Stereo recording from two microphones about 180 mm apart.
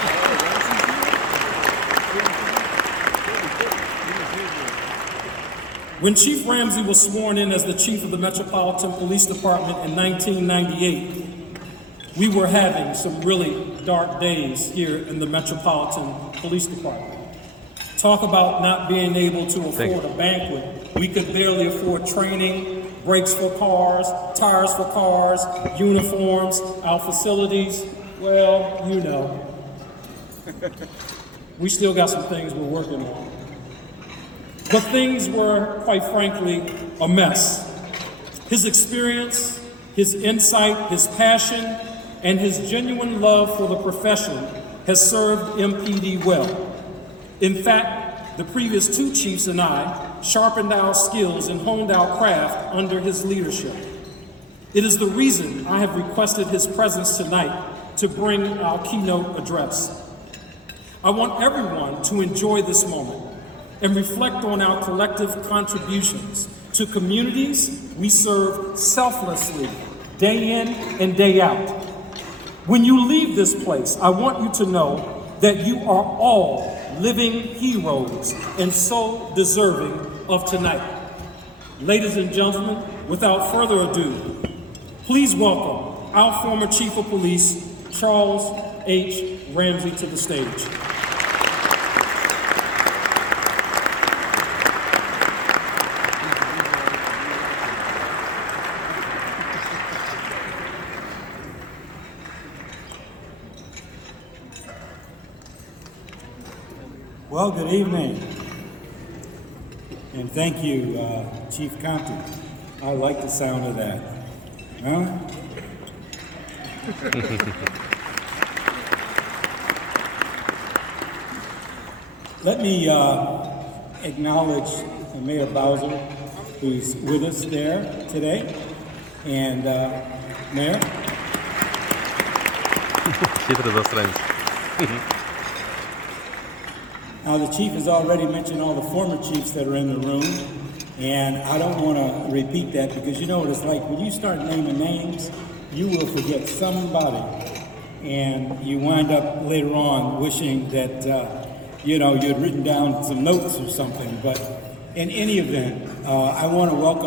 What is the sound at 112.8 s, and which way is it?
Speech, 45° left (ahead or behind).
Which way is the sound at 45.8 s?
25° left (ahead or behind).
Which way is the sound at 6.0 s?
50° left (ahead or behind).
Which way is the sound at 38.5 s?
45° left (ahead or behind).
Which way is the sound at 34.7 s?
45° left (ahead or behind).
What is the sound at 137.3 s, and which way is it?
A man's voice, 50° left (ahead or behind).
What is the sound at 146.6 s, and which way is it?
A man's voice, 55° left (ahead or behind).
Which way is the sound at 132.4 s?
50° left (ahead or behind).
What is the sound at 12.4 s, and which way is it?
A man's voice, 50° left (ahead or behind).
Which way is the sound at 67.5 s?
50° left (ahead or behind).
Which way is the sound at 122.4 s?
50° left (ahead or behind).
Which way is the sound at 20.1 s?
55° left (ahead or behind).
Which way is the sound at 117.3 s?
60° right (ahead or behind).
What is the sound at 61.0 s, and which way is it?
A man's voice, 45° left (ahead or behind).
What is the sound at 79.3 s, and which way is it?
A man's voice, 40° left (ahead or behind).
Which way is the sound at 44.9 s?
45° left (ahead or behind).